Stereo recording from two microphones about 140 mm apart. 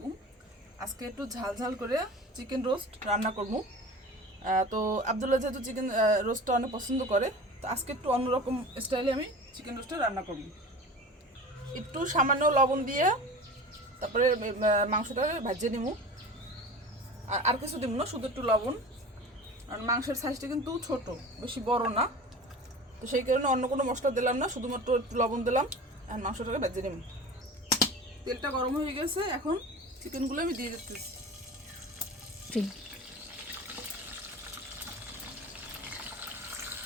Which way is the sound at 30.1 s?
70° right (ahead or behind).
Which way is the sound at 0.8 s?
25° right (ahead or behind).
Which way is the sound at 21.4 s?
40° right (ahead or behind).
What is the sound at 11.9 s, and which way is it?
A woman's voice, 65° right (ahead or behind).